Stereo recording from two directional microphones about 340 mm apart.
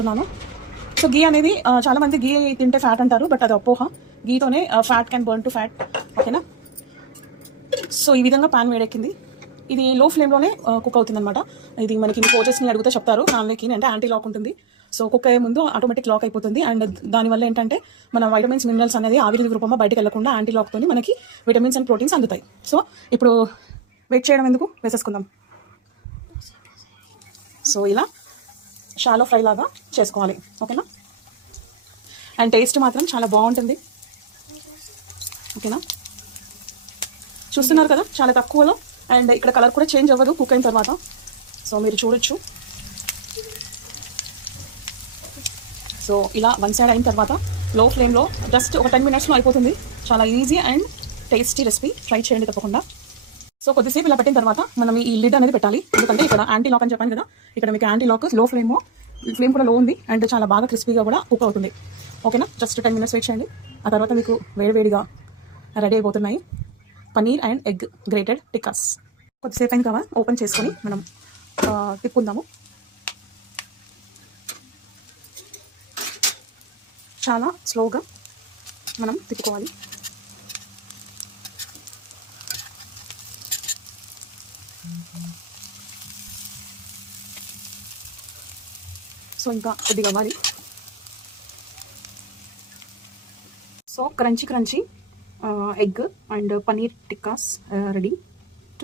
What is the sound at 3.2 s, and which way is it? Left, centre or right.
Speech, centre.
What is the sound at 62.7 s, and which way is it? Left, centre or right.
Speech, centre.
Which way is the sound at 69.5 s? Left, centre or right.
Right.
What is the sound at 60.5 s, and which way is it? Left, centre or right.
Speech, centre.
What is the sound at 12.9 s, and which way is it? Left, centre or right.
Speech, centre.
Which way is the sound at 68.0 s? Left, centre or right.
Centre.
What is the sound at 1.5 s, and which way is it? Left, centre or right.
Speech, centre.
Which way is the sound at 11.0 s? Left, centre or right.
Centre.